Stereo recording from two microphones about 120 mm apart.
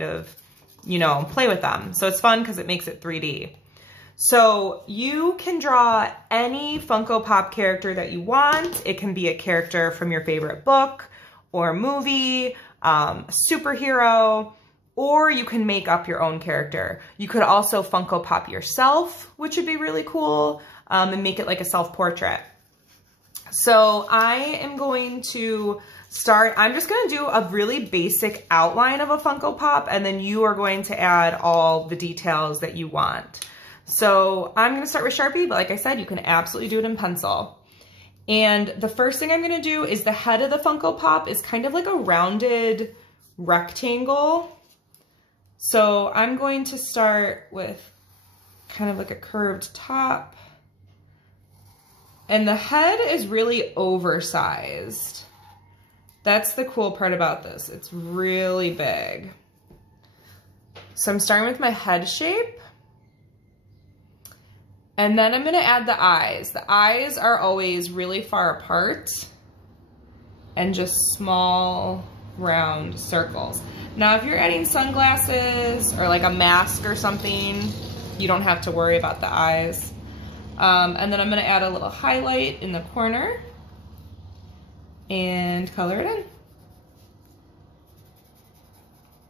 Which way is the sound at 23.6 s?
30° left (ahead or behind).